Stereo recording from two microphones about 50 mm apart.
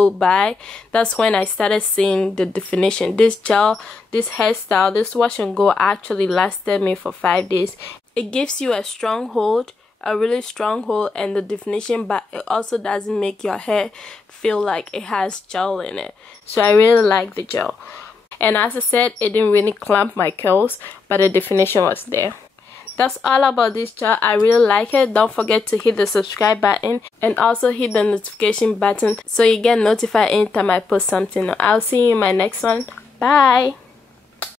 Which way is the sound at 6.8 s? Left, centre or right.
Left.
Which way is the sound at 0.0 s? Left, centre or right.
Centre.